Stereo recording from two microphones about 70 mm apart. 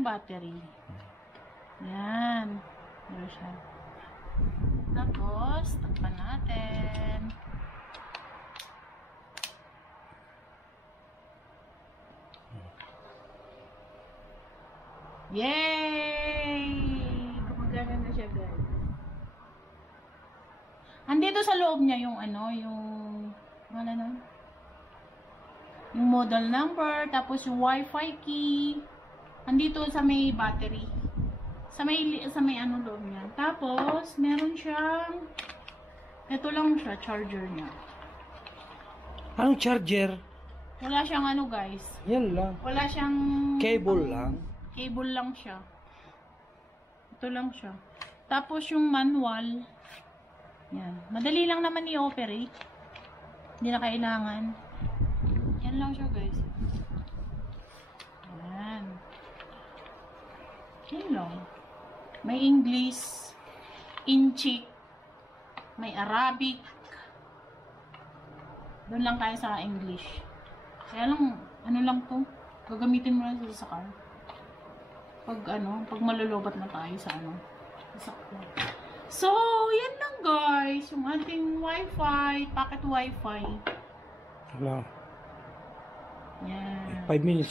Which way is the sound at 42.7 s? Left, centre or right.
Centre.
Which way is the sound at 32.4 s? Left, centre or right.
Centre.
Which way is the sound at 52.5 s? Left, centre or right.
Centre.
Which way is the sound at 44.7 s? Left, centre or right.
Centre.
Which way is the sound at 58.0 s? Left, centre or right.
Centre.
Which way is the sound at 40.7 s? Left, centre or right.
Centre.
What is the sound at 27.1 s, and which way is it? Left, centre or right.
A woman's voice, left.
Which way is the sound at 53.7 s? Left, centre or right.
Centre.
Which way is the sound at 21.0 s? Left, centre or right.
Centre.